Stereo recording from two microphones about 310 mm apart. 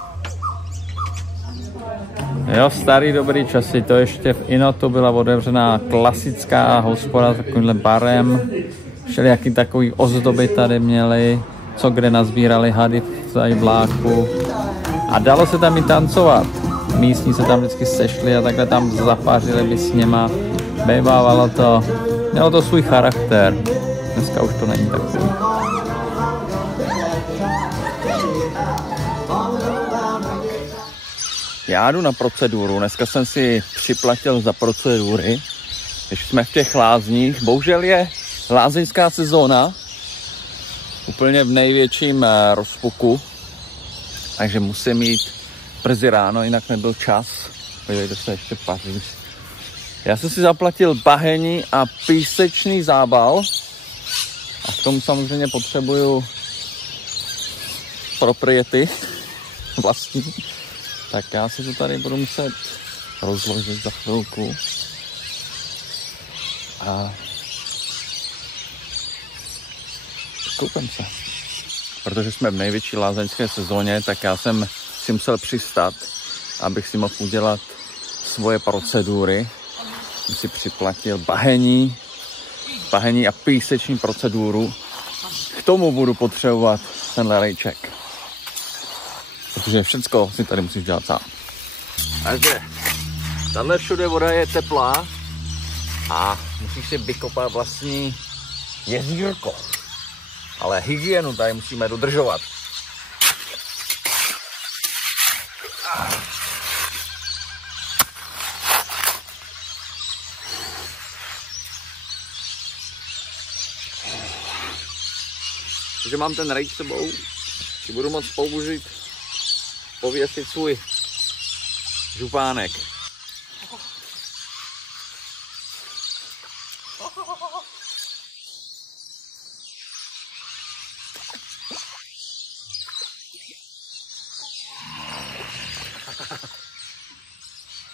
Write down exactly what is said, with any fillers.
Jo, starý dobrý časy, to ještě v Inotu byla otevřená klasická hospoda s takovýmhle barem. Všelijaký takový ozdoby tady měli, co kde nazbírali hady v vláku. A dalo se tam i tancovat. Místní se tam vždycky sešli a takhle tam zapařili by s něma. Bejbávalo to, mělo to svůj charakter. Dneska už to není takový. Já jdu na proceduru, dneska jsem si připlatil za procedury, když jsme v těch lázních. Bohužel je lázeňská sezóna, úplně v největším rozpuku, takže musím jít brzy ráno, jinak nebyl čas. Podívejte se, ještě paří. Já jsem si zaplatil bahenní a písečný zábal a k tomu samozřejmě potřebuju propriety vlastní. Tak já si to tady budu muset rozložit za chvilku. A koupím se. Protože jsme v největší lázeňské sezóně, tak já jsem si musel přistat, abych si mohl udělat svoje procedury. Jsem si připlatil bahení, bahení a píseční proceduru. K tomu budu potřebovat tenhle rejček. Protože všecko si tady musíš dělat sám. Takže tahle všude voda je teplá a musíš si vykopat vlastní jezírko. Ale hygienu tady musíme dodržovat. Takže mám ten rejč sebou, si budu moct použít, pověsit svůj župánek.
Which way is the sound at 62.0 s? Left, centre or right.
Left.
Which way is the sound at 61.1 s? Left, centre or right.
Centre.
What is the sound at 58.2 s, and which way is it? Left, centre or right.
Speech, centre.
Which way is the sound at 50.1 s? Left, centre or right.
Centre.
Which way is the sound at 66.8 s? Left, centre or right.
Left.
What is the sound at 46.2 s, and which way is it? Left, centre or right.
Speech, right.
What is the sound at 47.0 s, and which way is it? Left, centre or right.
Speech, centre.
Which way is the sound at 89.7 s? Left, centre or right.
Centre.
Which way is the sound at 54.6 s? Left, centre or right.
Centre.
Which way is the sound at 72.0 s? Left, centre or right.
Centre.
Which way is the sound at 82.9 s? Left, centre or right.
Centre.